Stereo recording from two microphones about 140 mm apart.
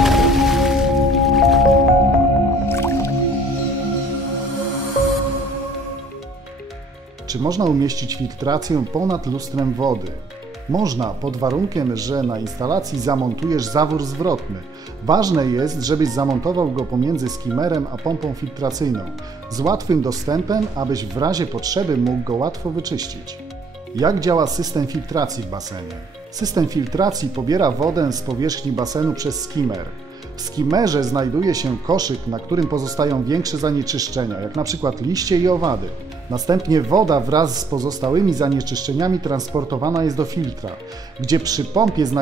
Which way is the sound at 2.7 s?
20° left (ahead or behind).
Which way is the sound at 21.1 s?
25° right (ahead or behind).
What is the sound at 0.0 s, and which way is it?
Music, centre (ahead or behind).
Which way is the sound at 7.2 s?
25° right (ahead or behind).